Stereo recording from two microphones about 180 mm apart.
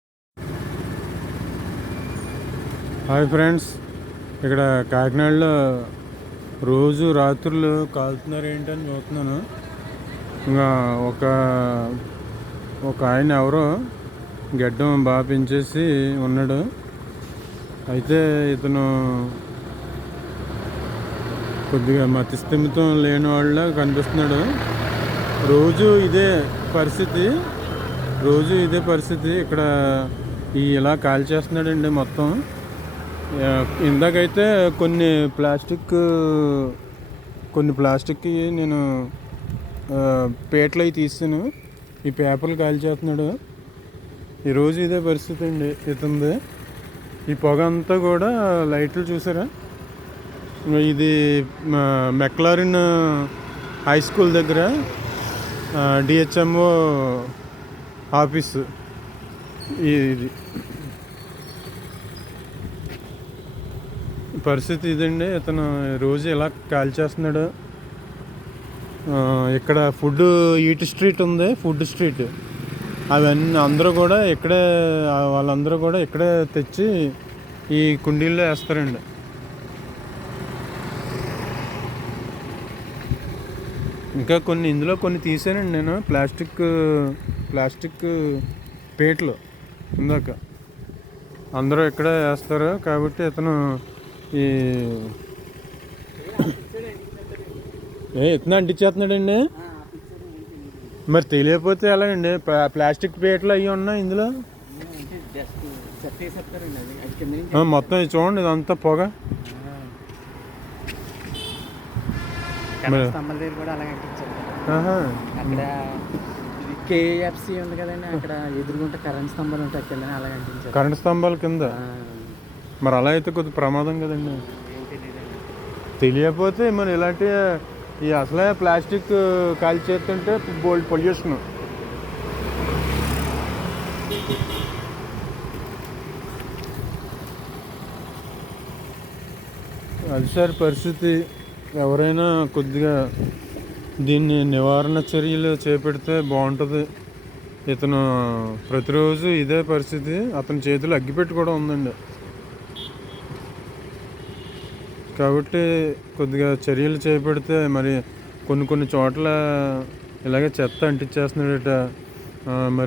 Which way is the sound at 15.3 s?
90° right.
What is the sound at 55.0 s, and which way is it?
Vehicle, 40° left (ahead or behind).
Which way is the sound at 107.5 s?
20° right (ahead or behind).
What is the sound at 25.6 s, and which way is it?
Speech, 20° right (ahead or behind).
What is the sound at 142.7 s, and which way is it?
Speech, 15° right (ahead or behind).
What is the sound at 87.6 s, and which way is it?
Speech, 30° left (ahead or behind).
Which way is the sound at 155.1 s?
15° right (ahead or behind).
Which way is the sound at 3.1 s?
10° right (ahead or behind).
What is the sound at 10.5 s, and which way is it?
Speech, 10° right (ahead or behind).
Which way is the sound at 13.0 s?
10° right (ahead or behind).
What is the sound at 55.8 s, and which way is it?
A man's voice, 30° right (ahead or behind).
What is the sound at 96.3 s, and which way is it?
Speech, 30° right (ahead or behind).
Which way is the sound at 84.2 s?
Centre (ahead or behind).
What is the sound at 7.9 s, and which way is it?
Speech, 40° left (ahead or behind).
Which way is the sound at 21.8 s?
20° right (ahead or behind).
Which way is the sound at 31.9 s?
15° right (ahead or behind).